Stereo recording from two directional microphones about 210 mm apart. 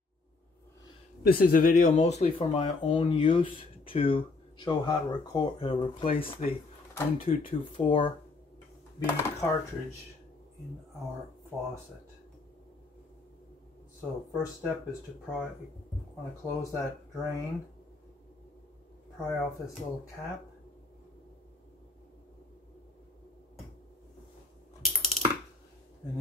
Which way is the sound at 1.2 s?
45° left (ahead or behind).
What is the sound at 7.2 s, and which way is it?
Speech, 40° left (ahead or behind).